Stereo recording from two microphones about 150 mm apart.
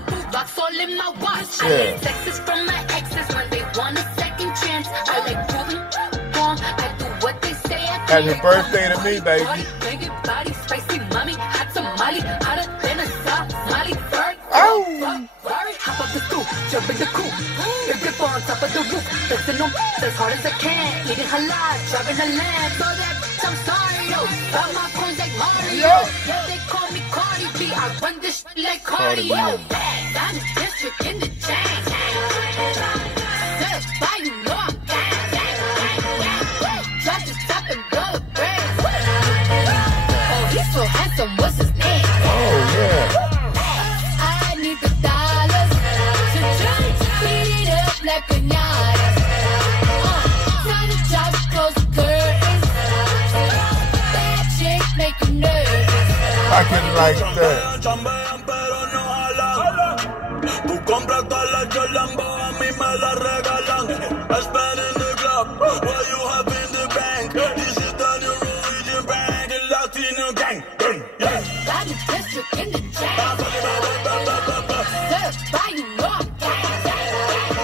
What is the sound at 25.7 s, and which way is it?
Speech, 20° left (ahead or behind).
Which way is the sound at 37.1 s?
5° right (ahead or behind).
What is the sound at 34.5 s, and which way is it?
Music, centre (ahead or behind).